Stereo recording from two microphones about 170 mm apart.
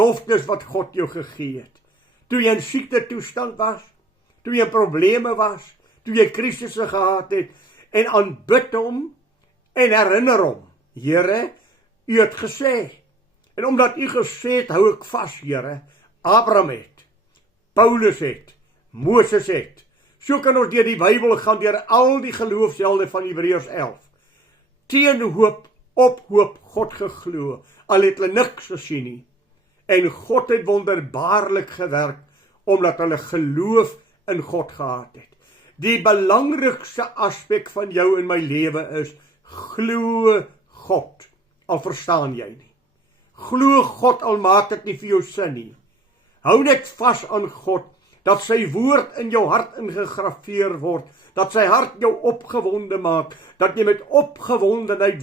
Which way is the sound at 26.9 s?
30° left (ahead or behind).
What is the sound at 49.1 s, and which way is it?
Speech, 30° left (ahead or behind).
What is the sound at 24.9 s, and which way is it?
Speech, 20° left (ahead or behind).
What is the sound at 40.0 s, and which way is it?
Speech, 25° left (ahead or behind).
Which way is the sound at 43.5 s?
25° left (ahead or behind).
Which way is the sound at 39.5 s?
20° left (ahead or behind).